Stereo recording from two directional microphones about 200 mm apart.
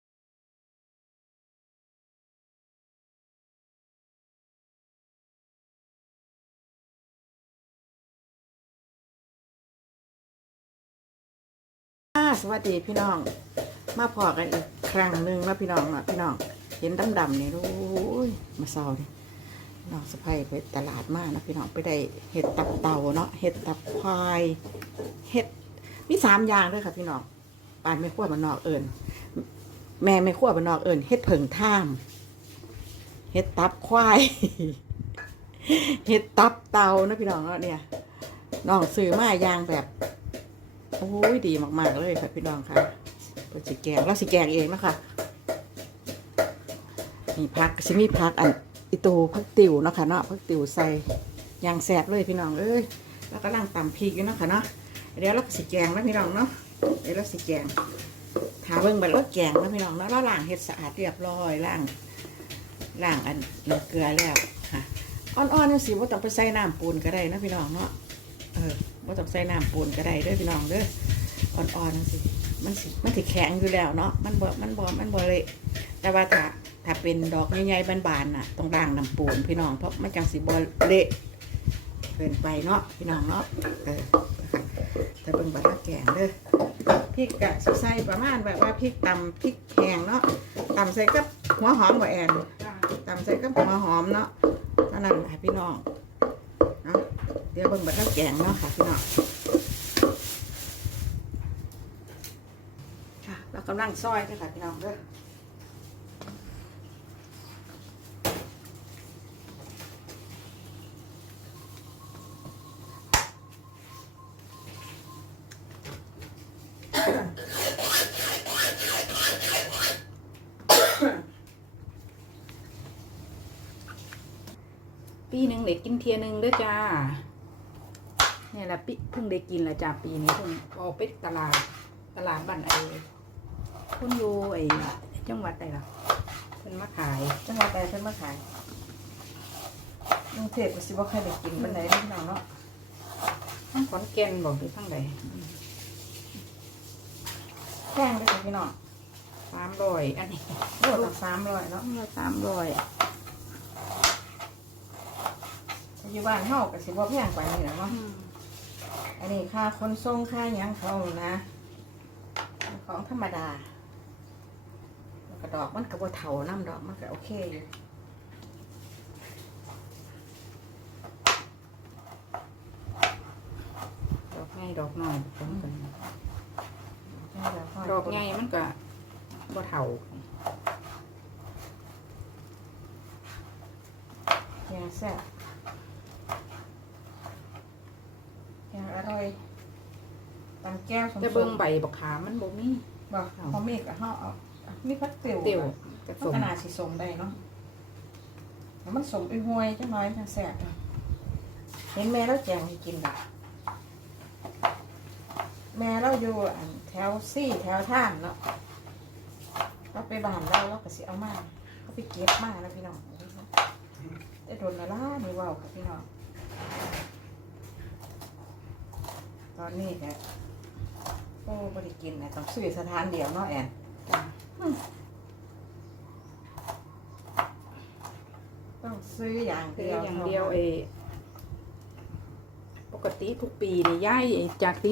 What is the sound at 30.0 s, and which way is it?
Speech, 25° right (ahead or behind).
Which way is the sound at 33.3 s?
30° right (ahead or behind).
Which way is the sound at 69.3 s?
45° right (ahead or behind).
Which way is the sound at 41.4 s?
25° right (ahead or behind).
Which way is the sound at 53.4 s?
35° right (ahead or behind).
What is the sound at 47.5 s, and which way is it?
Speech, 25° right (ahead or behind).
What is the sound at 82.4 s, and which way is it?
Speech, 35° right (ahead or behind).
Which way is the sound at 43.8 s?
30° right (ahead or behind).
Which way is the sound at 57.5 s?
45° right (ahead or behind).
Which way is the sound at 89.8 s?
45° right (ahead or behind).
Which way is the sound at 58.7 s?
40° right (ahead or behind).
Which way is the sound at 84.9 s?
45° right (ahead or behind).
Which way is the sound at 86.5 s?
50° right (ahead or behind).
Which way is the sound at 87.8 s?
50° right (ahead or behind).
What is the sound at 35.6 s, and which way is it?
Speech, 35° right (ahead or behind).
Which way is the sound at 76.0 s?
45° right (ahead or behind).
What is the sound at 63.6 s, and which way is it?
Speech, 45° right (ahead or behind).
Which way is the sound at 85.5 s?
45° right (ahead or behind).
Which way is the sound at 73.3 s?
45° right (ahead or behind).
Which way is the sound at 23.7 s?
30° right (ahead or behind).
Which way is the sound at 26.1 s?
25° right (ahead or behind).